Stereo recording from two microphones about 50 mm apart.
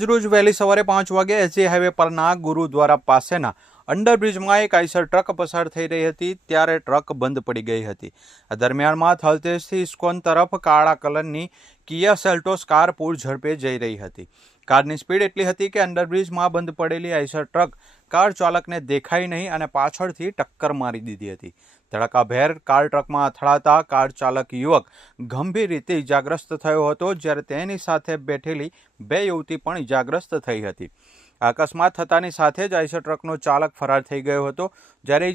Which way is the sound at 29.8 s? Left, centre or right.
Centre.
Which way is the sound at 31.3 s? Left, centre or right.
Right.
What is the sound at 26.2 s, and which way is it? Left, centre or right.
Speech, right.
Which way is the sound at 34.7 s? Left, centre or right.
Right.